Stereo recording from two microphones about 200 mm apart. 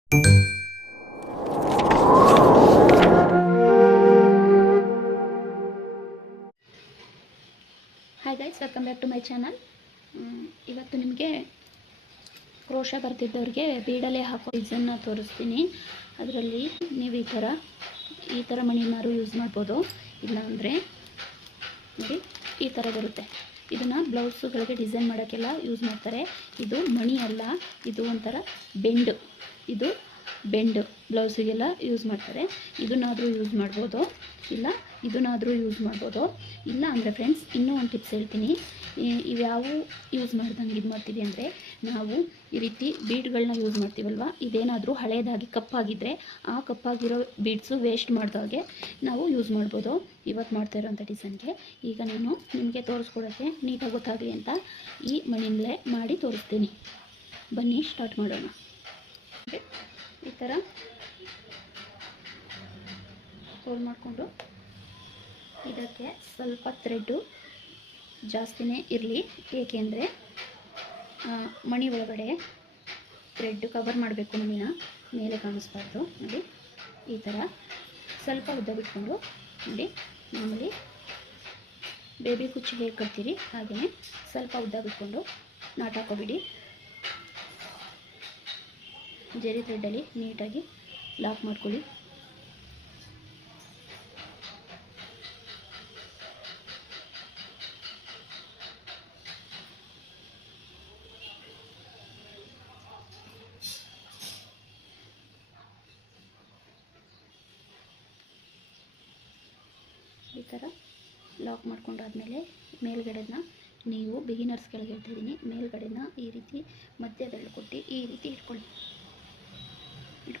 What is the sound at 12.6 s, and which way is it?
Speech, 30° left (ahead or behind).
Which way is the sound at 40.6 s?
35° left (ahead or behind).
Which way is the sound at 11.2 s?
35° left (ahead or behind).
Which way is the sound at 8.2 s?
30° left (ahead or behind).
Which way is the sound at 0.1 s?
Centre (ahead or behind).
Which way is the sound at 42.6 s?
40° left (ahead or behind).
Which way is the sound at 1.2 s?
Centre (ahead or behind).